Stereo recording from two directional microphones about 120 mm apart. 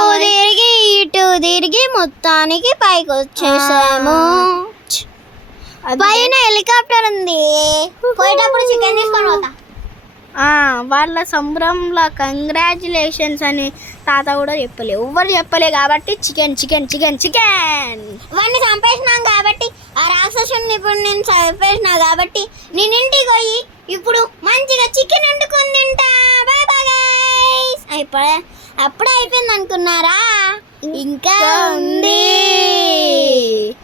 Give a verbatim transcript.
తిరిగి ఇటు తిరిగి మొత్తానికి పైకి వచ్చేసాము. పైన హెలికాప్టర్ ఉంది, పోయేటప్పుడు చికెన్ తీసుకొని పోతా. వాళ్ళ సంబరంలో కంగ్రాచులేషన్స్ అని తాత కూడా చెప్పలే, ఎవ్వరు చెప్పలే కాబట్టి చికెన్ చికెన్ చికెన్ చికెన్ వాడిని చంపేసినాం కాబట్టి, ఆ రాక్షసుని ఇప్పుడు నేను చంపేసినా కాబట్టి నేను ఇంటికి పోయి ఇప్పుడు మంచిగా చికెన్ వండుకొని తింటా. Bye bye guys. అయిపోయా, అప్పుడే అయిపోయింది అనుకున్నారా? ఇంకా ఉంది.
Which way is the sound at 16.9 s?
25° left (ahead or behind).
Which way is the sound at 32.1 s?
15° left (ahead or behind).